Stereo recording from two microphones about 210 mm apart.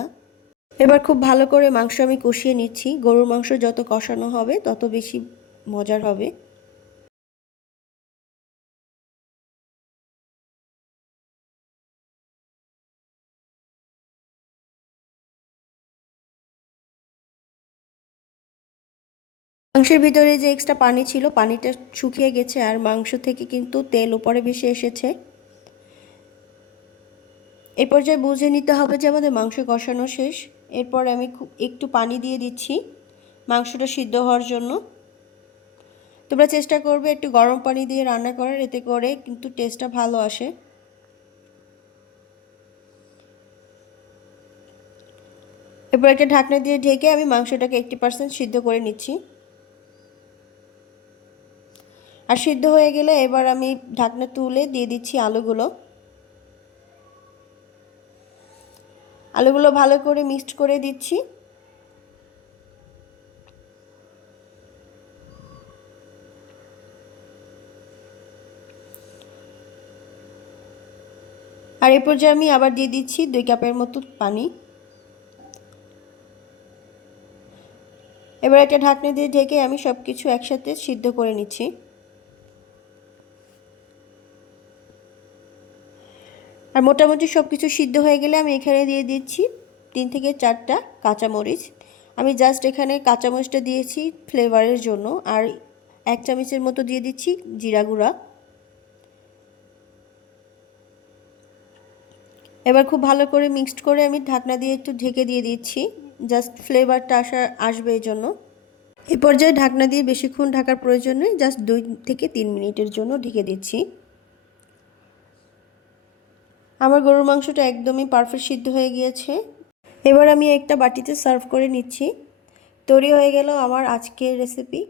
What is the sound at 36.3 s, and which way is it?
Speech, 40° left (ahead or behind).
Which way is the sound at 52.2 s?
35° left (ahead or behind).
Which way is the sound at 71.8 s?
40° left (ahead or behind).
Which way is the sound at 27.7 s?
40° left (ahead or behind).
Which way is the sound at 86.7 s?
40° left (ahead or behind).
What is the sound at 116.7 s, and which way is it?
Speech, 35° left (ahead or behind).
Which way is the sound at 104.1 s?
40° left (ahead or behind).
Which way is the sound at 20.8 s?
45° left (ahead or behind).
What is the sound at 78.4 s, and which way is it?
A woman's voice, 35° left (ahead or behind).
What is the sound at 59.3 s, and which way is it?
A woman's voice, 35° left (ahead or behind).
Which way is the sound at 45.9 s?
40° left (ahead or behind).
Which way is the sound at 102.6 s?
40° left (ahead or behind).